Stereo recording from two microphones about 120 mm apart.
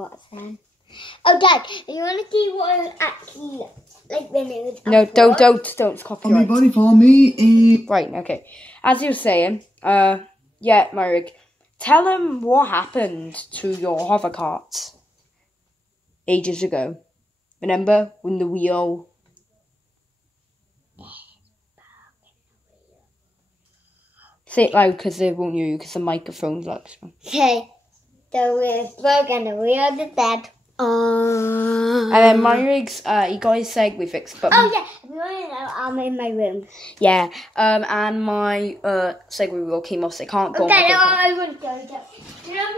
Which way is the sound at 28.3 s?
10° left (ahead or behind).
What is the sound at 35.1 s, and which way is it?
Speech, 5° right (ahead or behind).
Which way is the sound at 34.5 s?
20° right (ahead or behind).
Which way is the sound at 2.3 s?
50° left (ahead or behind).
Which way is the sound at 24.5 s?
15° left (ahead or behind).